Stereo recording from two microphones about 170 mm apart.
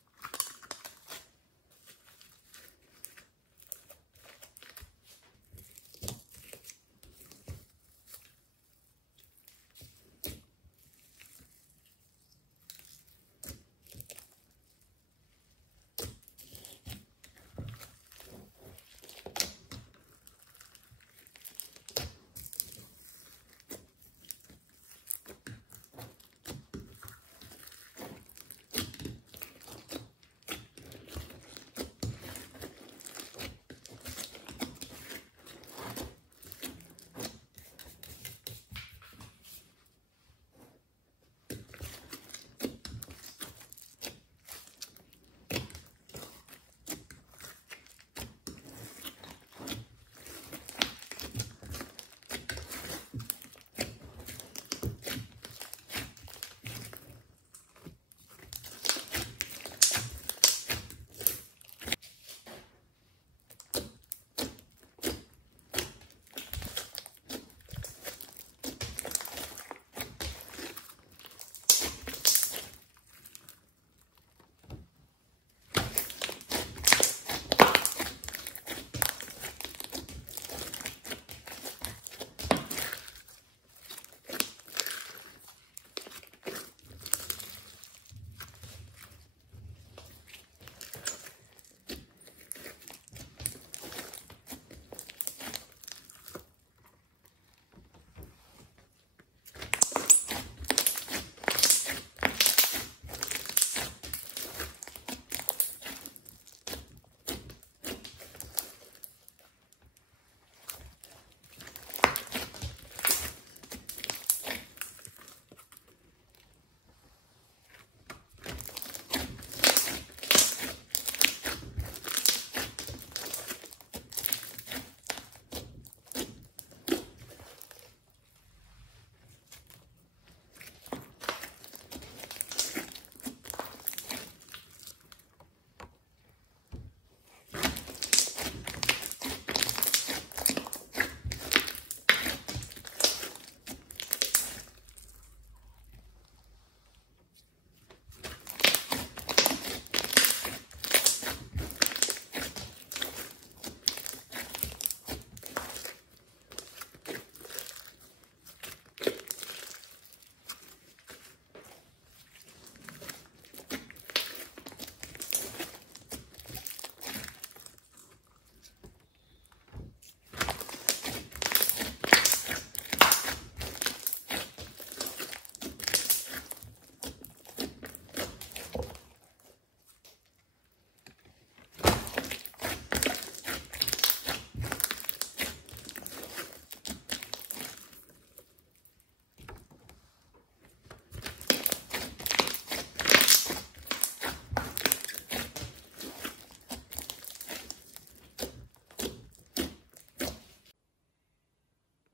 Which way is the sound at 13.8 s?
Centre (ahead or behind).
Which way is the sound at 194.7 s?
10° left (ahead or behind).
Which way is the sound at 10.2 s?
20° left (ahead or behind).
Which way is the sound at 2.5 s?
5° left (ahead or behind).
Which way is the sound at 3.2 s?
10° left (ahead or behind).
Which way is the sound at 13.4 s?
20° left (ahead or behind).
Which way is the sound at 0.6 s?
10° left (ahead or behind).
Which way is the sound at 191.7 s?
5° left (ahead or behind).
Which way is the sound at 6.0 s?
Centre (ahead or behind).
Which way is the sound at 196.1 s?
5° left (ahead or behind).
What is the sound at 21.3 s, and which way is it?
Crumpling, 5° left (ahead or behind).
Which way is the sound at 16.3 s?
Centre (ahead or behind).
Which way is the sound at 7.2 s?
Centre (ahead or behind).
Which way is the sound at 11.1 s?
Centre (ahead or behind).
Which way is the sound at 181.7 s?
5° left (ahead or behind).